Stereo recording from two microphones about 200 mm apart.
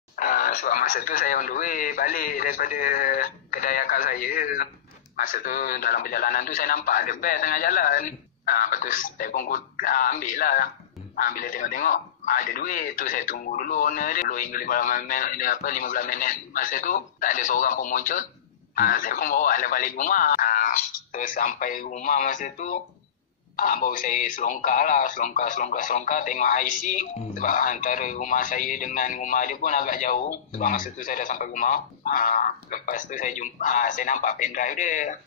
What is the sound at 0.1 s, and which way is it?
A man's voice, 40° left (ahead or behind).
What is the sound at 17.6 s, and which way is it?
A man's voice, 40° left (ahead or behind).